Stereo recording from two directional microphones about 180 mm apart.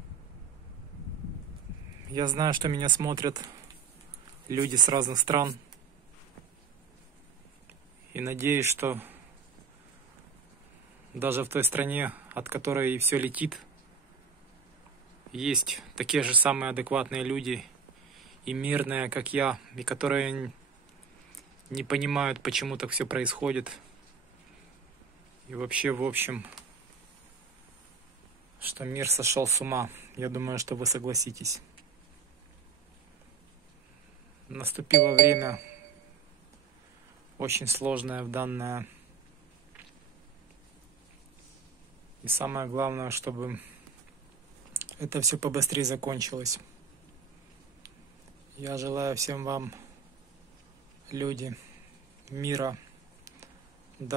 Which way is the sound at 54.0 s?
15° right (ahead or behind).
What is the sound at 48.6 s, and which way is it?
Speech, 15° right (ahead or behind).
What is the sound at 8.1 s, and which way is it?
Speech, 15° right (ahead or behind).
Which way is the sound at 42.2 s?
10° right (ahead or behind).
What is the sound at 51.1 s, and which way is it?
Speech, 20° right (ahead or behind).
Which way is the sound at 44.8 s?
15° right (ahead or behind).